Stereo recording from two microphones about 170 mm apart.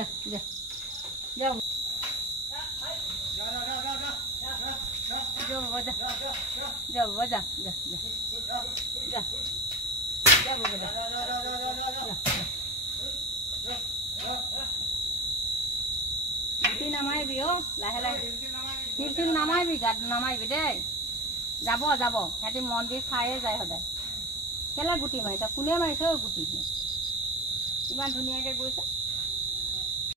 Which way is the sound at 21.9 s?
20° left (ahead or behind).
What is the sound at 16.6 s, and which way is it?
Speech, 40° left (ahead or behind).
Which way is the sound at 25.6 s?
15° left (ahead or behind).